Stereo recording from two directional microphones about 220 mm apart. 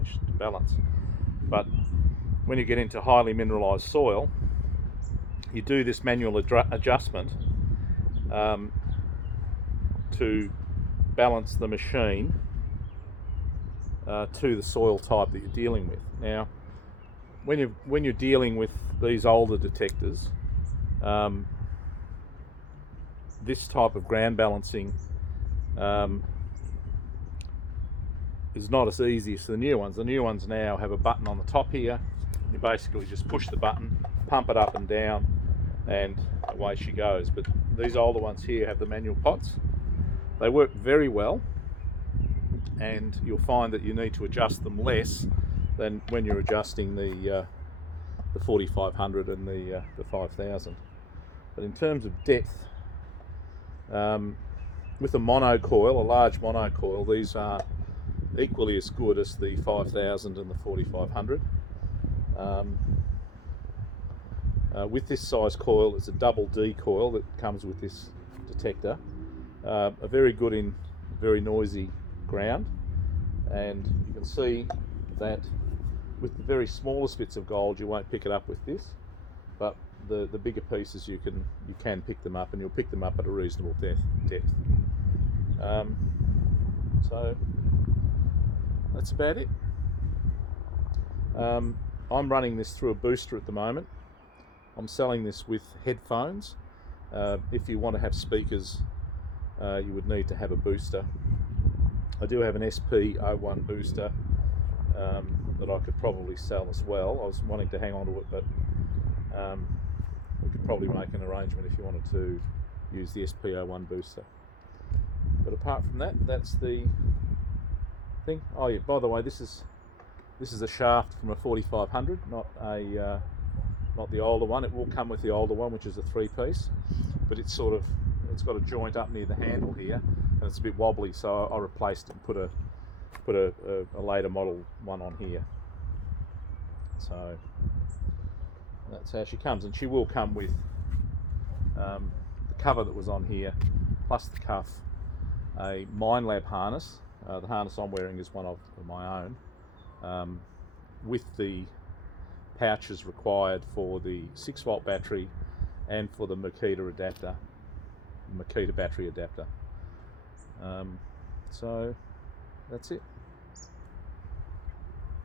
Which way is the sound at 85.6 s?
15° left (ahead or behind).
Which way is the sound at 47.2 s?
20° left (ahead or behind).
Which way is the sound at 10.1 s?
5° left (ahead or behind).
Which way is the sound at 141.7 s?
15° left (ahead or behind).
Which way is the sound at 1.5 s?
10° left (ahead or behind).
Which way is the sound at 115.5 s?
15° left (ahead or behind).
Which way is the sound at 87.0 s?
15° left (ahead or behind).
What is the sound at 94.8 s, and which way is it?
Speech, 15° left (ahead or behind).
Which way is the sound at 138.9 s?
15° left (ahead or behind).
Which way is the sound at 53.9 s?
15° left (ahead or behind).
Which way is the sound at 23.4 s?
10° left (ahead or behind).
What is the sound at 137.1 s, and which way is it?
Speech, 15° left (ahead or behind).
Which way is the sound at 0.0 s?
10° left (ahead or behind).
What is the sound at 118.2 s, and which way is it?
Speech, 15° left (ahead or behind).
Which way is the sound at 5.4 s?
5° left (ahead or behind).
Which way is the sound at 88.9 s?
20° left (ahead or behind).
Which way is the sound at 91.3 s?
15° left (ahead or behind).